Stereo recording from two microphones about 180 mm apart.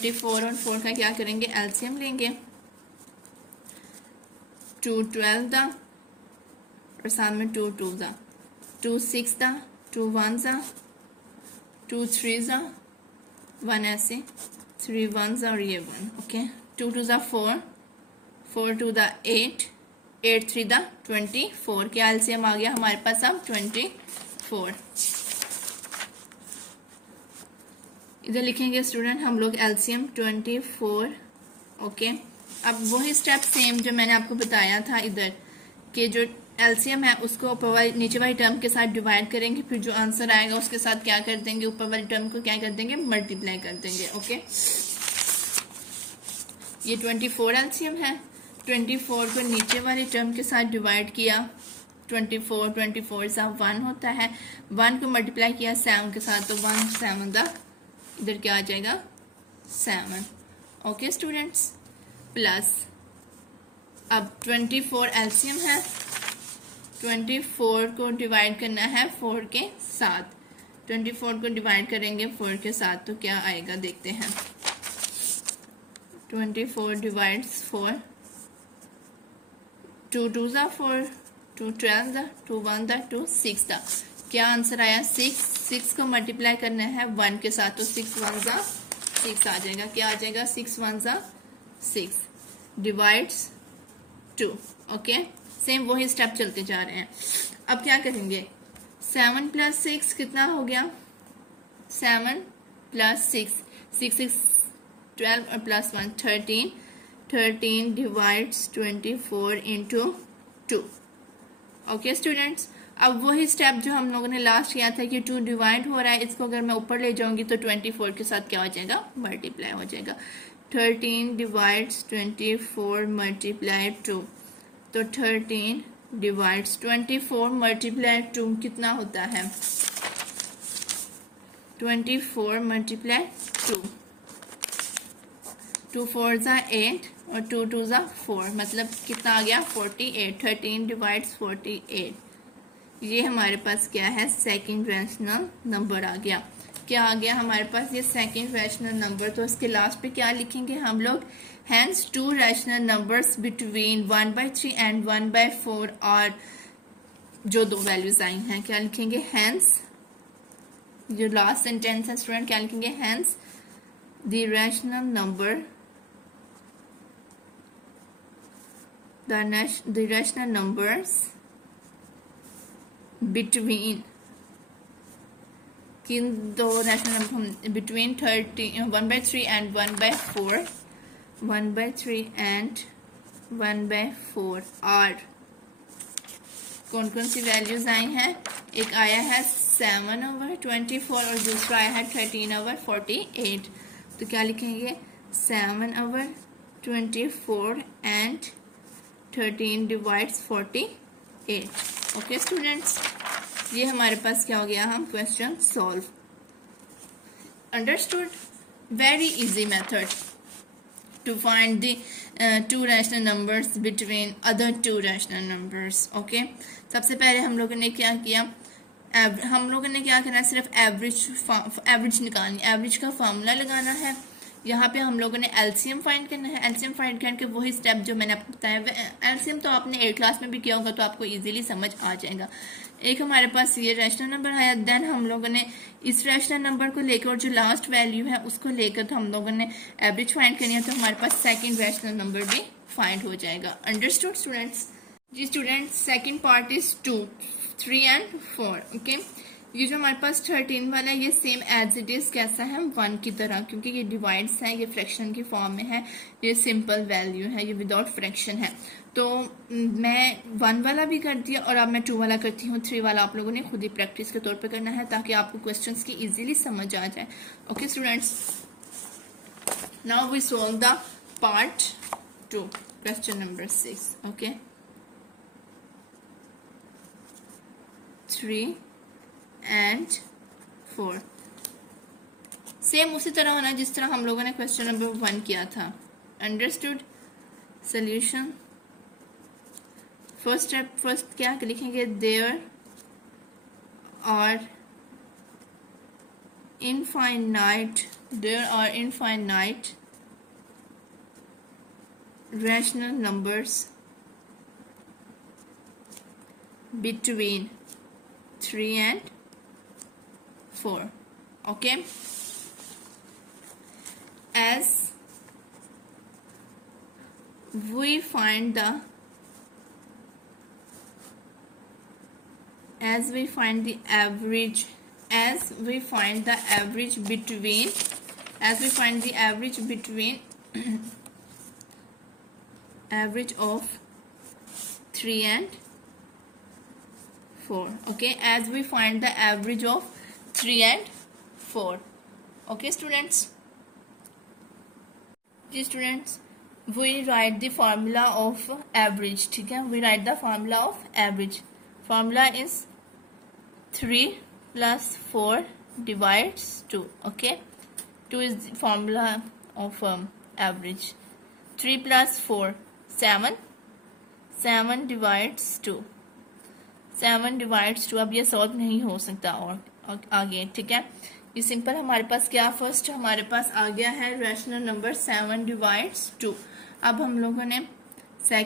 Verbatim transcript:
Fifty four और four का क्या करेंगे, एलसीएम लेंगे। टू ट्वेल्व दा और साथ में टू टू दा, टू सिक्स दा, टू वन दा, टू थ्री दा, वन ऐसे, थ्री वन दा और ये वन। ओके, टू टू दा फोर, फोर टू दा एट, एट थ्री दा ट्वेंटी फोर। क्या एलसीएम आ गया हमारे पास अब ट्वेंटी फोर। इधर लिखेंगे स्टूडेंट हम लोग एलसीएम ट्वेंटी फोर। ओके, अब वही स्टेप सेम जो मैंने आपको बताया था इधर कि जो एलसीएम है उसको ऊपर वाली नीचे वाली टर्म के साथ डिवाइड करेंगे, फिर जो आंसर आएगा उसके साथ क्या कर देंगे, ऊपर वाली टर्म को क्या कर देंगे, मल्टीप्लाई कर देंगे। ओके, ये ट्वेंटी फोर एलसीएम है। ट्वेंटी फोर को नीचे वाली टर्म के साथ डिवाइड किया, ट्वेंटी फोर, ट्वेंटी फोर सा वन होता है, वन को मल्टीप्लाई किया सेवन के साथ तो वन सेवन दा इधर क्या आ जाएगा, सेवन। ओके स्टूडेंट्स, प्लस अब ट्वेंटी फोर एलसीएम है, ट्वेंटी फोर को डिवाइड करना है फोर के साथ, ट्वेंटी फोर को डिवाइड करेंगे फोर के साथ तो क्या आएगा देखते हैं। Twenty four divides four, to to ज़ा फोर, टू ट्वेल्व ज़ा, टू वन ज़ा, टू सिक्स ज़ा। क्या आंसर आया, सिक्स। सिक्स को मल्टीप्लाई करना है वन के साथ तो सिक्स वन ज़ा सिक्स आ जाएगा। क्या आ जाएगा, सिक्स वन ज़ा six divides to. Okay, same वही स्टेप चलते जा रहे हैं। अब क्या करेंगे, सेवन प्लस सिक्स कितना हो गया, seven plus six, six six twelve और plus one thirteen, thirteen divides twenty four into two. Okay students, अब वही स्टेप जो हम लोगों ने लास्ट किया था कि टू डिवाइड हो रहा है, इसको अगर मैं ऊपर ले जाऊंगी तो ट्वेंटी फोर के साथ क्या हो जाएगा, मल्टीप्लाई हो जाएगा। Thirteen divides twenty four multiply two, तो thirteen divides twenty four multiply two कितना होता है, twenty four multiply two, to four ज़ा एट और टू टू ज़ा फोर, मतलब कितना आ गया, forty eight. Thirteen divides forty eight, ये हमारे पास क्या है, सेकंड रैशनल नंबर आ गया। क्या आ गया हमारे पास, ये सेकंड रैशनल नंबर। तो इसके लास्ट पे क्या लिखेंगे हम लोग, hence two rational numbers between one by three and one by four और जो दो वैल्यूज आई हैं, क्या लिखेंगे, हैंस, जो लास्ट सेंटेंस है स्टूडेंट, क्या लिखेंगे, hence the rational number the rational numbers between, किन दो रैशनल नंबर हम between thirty one by three and one by four, one by three and one by four are कौन कौन सी values आई हैं, एक आया है सेवन ओवर ट्वेंटी फोर और दूसरा आया है थर्टीन ओवर फोर्टी एट। तो क्या लिखेंगे, seven over twenty four and thirteen divides forty eight. Okay students, ये हमारे पास क्या हो गया, हम question solve Understood? Very easy method to find the uh, two rational numbers between other two rational numbers. Okay, सबसे पहले हम लोगों ने क्या किया, हम लोगों ने क्या करना है, सिर्फ एवरेज एवरेज निकालनी, एवरेज का फार्मूला लगाना है। यहाँ पे हम लोगों ने एलसीएम फाइंड करना है। एलसीएम फाइंड करके वही स्टेप जो मैंने आपको बताया, एलसीएम तो आपने एट क्लास में भी किया होगा तो आपको इजीली समझ आ जाएगा। एक हमारे पास ये रैशनल नंबर आया, देन हम लोगों ने इस रैशनल नंबर को लेकर और जो लास्ट वैल्यू है उसको लेकर तो हम लोगों ने एवरेज फाइंड करनी है, तो हमारे पास सेकंड रैशनल नंबर भी फाइंड हो जाएगा। Understood students? Ji students, second part is to, three and four. Okay, ये जो हमारे पास थर्टीन वाला है ये सेम एज इट इज कैसा है, वन की तरह, क्योंकि ये डिवाइड्स है, ये फ्रैक्शन की फॉर्म में है, ये सिंपल वैल्यू है, ये विदाउट फ्रैक्शन है। तो मैं वन वाला भी कर दिया और अब मैं टू वाला करती हूँ। थ्री वाला आप लोगों ने खुद ही प्रैक्टिस के तौर पे करना है ताकि आपको क्वेश्चंस की इजीली समझ आ जाए। Okay students, now we solve the part two, question number six. Okay, three and four same उसी तरह होना जिस तरह हम लोगों ने क्वेश्चन नंबर वन किया था। Understood? Solution, first step, first क्या लिखेंगे, there are infinite there are infinite rational numbers between three and four. Okay, as we find the as we find the average as we find the average between as we find the average between average of three and four. Okay, as we find the average of three and four. Okay students? Ji students, we write the formula of average. ठीक है, we write the formula of average. Formula is three plus four divides two. Okay, two is the formula of um, average. three plus four, seven. seven divides two. seven divides two. अब ये solve नहीं हो सकता और आगे, ठीक है, ये सिंपल हमारे पास क्या, फर्स्ट हमारे पास आ गया है rational number seven divides to. अब हम लोगों ने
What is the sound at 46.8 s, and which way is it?
A woman's voice, 65° left (ahead or behind).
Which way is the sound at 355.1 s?
65° left (ahead or behind).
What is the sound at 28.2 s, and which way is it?
A woman's voice, 65° left (ahead or behind).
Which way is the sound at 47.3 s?
65° left (ahead or behind).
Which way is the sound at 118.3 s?
65° left (ahead or behind).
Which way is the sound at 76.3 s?
60° left (ahead or behind).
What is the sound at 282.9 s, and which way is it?
A woman's voice, 65° left (ahead or behind).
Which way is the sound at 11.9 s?
60° left (ahead or behind).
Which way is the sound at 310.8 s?
60° left (ahead or behind).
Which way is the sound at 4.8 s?
60° left (ahead or behind).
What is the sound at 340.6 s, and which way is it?
A woman's voice, 45° left (ahead or behind).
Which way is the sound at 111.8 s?
60° left (ahead or behind).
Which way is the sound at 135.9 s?
60° left (ahead or behind).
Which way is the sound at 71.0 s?
65° left (ahead or behind).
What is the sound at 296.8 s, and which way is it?
A woman's voice, 60° left (ahead or behind).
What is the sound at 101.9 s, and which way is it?
A woman's voice, 65° left (ahead or behind).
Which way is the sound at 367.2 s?
60° left (ahead or behind).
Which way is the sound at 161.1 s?
60° left (ahead or behind).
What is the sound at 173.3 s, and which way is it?
A woman's voice, 60° left (ahead or behind).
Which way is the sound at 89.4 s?
65° left (ahead or behind).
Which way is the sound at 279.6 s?
65° left (ahead or behind).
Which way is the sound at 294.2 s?
65° left (ahead or behind).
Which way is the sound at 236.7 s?
60° left (ahead or behind).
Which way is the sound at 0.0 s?
55° left (ahead or behind).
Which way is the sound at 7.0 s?
65° left (ahead or behind).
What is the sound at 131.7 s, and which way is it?
A woman's voice, 65° left (ahead or behind).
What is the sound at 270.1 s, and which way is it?
A woman's voice, 70° left (ahead or behind).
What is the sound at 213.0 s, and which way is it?
A woman's voice, 65° left (ahead or behind).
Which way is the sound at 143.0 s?
60° left (ahead or behind).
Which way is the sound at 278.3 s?
65° left (ahead or behind).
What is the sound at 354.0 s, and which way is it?
A woman's voice, 65° left (ahead or behind).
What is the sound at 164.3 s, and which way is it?
A woman's voice, 60° left (ahead or behind).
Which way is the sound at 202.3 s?
65° left (ahead or behind).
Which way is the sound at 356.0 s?
60° left (ahead or behind).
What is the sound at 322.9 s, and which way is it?
A woman's voice, 65° left (ahead or behind).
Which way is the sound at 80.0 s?
65° left (ahead or behind).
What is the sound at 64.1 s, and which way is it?
A woman's voice, 60° left (ahead or behind).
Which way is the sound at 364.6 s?
65° left (ahead or behind).